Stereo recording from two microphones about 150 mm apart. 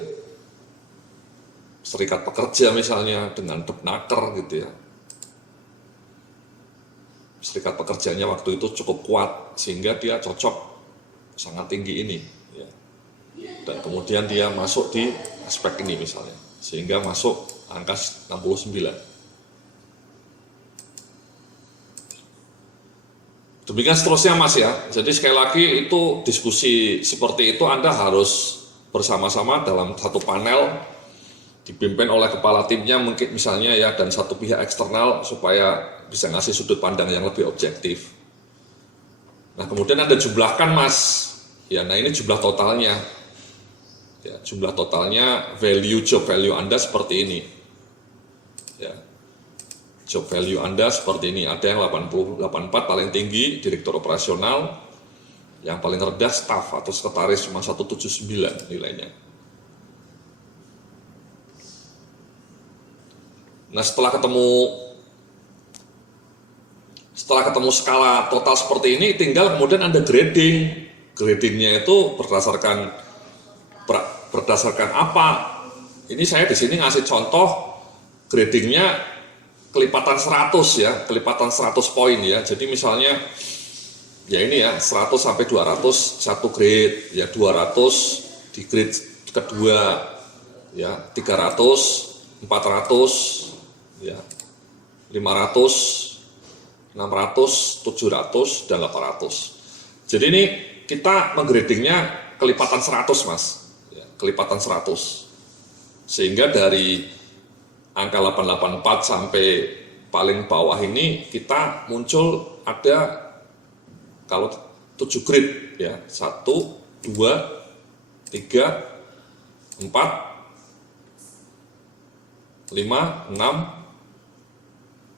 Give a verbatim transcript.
serikat pekerja misalnya dengan Depnaker gitu ya. Serikat pekerjanya waktu itu cukup kuat sehingga dia cocok sangat tinggi ini ya. Dan kemudian dia masuk di aspek ini misalnya sehingga masuk angka enam puluh sembilan. Demikian seterusnya Mas ya. Jadi sekali lagi itu diskusi seperti itu Anda harus bersama-sama dalam satu panel dipimpin oleh kepala timnya mungkin misalnya ya, dan satu pihak eksternal supaya bisa ngasih sudut pandang yang lebih objektif. Nah kemudian Anda jumlahkan Mas ya, nah ini jumlah totalnya ya, jumlah totalnya value job value Anda seperti ini ya. Job value Anda seperti ini, ada yang delapan puluh delapan puluh empat paling tinggi direktur operasional, yang paling rendah staff atau sekretaris cuma seratus tujuh puluh sembilan nilainya. Nah setelah ketemu setelah ketemu skala total seperti ini, tinggal kemudian Anda grading. Gradingnya itu berdasarkan berdasarkan apa? Ini saya di sini ngasih contoh gradingnya kelipatan seratus ya, kelipatan seratus poin ya. Jadi misalnya ya ini ya seratus sampai dua ratus satu grade ya, dua ratus di grade kedua ya, tiga ratus, empat ratus ya, lima ratus, enam ratus, tujuh ratus dan delapan ratus. Jadi ini kita menggradingnya kelipatan seratus Mas ya, kelipatan seratus. Sehingga dari angka delapan ratus delapan puluh empat sampai paling bawah ini kita muncul ada kalau tujuh grade ya, satu, dua, tiga, empat, lima, enam,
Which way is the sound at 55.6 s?
45° left (ahead or behind).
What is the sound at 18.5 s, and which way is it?
Speech, 50° left (ahead or behind).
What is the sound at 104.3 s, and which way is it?
Speech, 45° left (ahead or behind).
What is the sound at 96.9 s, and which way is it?
Speech, 50° left (ahead or behind).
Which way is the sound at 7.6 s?
45° left (ahead or behind).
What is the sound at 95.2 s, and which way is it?
Speech, 45° left (ahead or behind).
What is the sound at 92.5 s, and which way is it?
Speech, 50° left (ahead or behind).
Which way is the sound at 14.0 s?
45° left (ahead or behind).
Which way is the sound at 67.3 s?
45° left (ahead or behind).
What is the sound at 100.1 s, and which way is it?
Speech, 45° left (ahead or behind).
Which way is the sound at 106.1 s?
45° left (ahead or behind).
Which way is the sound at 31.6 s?
50° left (ahead or behind).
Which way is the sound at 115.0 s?
45° left (ahead or behind).